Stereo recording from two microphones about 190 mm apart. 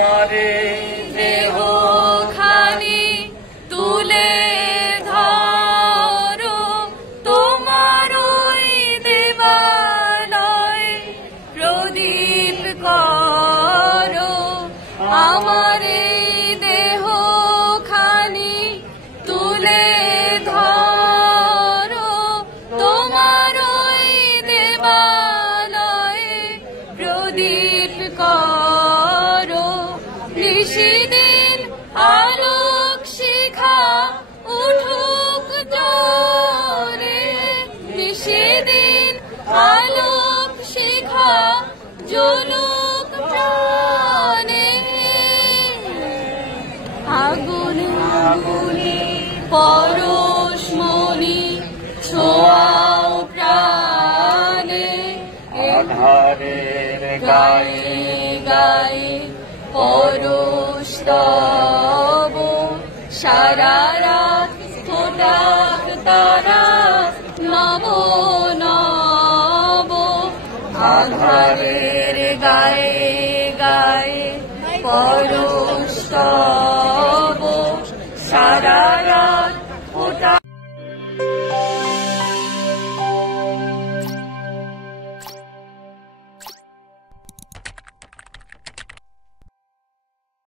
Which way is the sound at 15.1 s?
20° left (ahead or behind).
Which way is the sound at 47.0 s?
20° left (ahead or behind).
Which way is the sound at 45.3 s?
25° left (ahead or behind).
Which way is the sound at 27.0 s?
15° left (ahead or behind).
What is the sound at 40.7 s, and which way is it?
Music, 25° left (ahead or behind).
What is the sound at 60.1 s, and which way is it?
Carnatic music, 20° left (ahead or behind).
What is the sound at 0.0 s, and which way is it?
Mantra, 55° left (ahead or behind).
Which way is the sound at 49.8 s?
25° left (ahead or behind).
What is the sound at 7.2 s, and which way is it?
Music, 10° left (ahead or behind).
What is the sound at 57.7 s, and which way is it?
Mantra, 25° left (ahead or behind).